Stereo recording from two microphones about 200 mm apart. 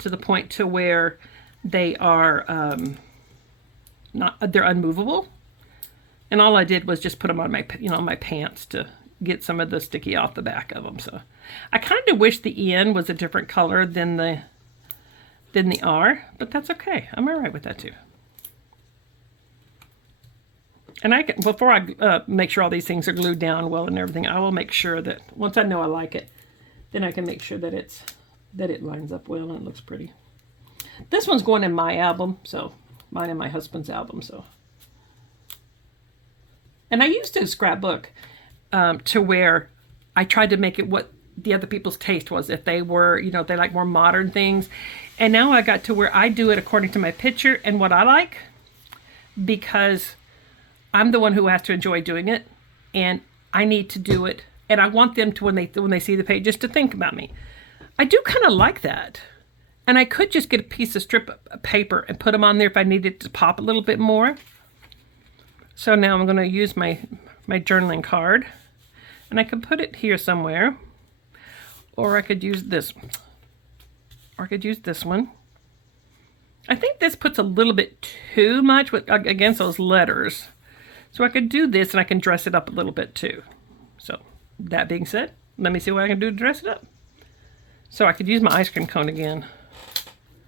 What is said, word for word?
to the point to where they are um, not, they're unmovable. And all I did was just put them on my, you know, my pants to get some of the sticky off the back of them. So I kind of wish the E N was a different color than the, than the R, but that's okay. I'm all right with that too. And I can, before I uh, make sure all these things are glued down well and everything, I will make sure that once I know I like it, then I can make sure that it's that it lines up well and it looks pretty. This one's going in my album, so mine and my husband's album. So, and I used to scrapbook um, to where I tried to make it what the other people's taste was. If they were, you know, if they like more modern things, and now I got to where I do it according to my picture and what I like, because I'm the one who has to enjoy doing it, and I need to do it, and I want them to, when they when they see the page, just to think about me. I do kind of like that, and I could just get a piece of strip of paper and put them on there if I needed to pop a little bit more. So now I'm going to use my my journaling card, and I could put it here somewhere, or I could use this, or I could use this one. I think this puts a little bit too much with against those letters. So I could do this and I can dress it up a little bit too. So that being said, let me see what I can do to dress it up. So I could use my ice cream cone again.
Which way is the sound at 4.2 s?
50° right (ahead or behind).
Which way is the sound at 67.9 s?
60° right (ahead or behind).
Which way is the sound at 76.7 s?
60° right (ahead or behind).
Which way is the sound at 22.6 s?
45° right (ahead or behind).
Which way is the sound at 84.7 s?
55° right (ahead or behind).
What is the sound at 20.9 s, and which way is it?
Speech, 45° right (ahead or behind).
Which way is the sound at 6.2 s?
50° right (ahead or behind).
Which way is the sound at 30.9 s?
20° right (ahead or behind).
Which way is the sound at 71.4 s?
60° right (ahead or behind).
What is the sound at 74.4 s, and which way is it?
Speech, 55° right (ahead or behind).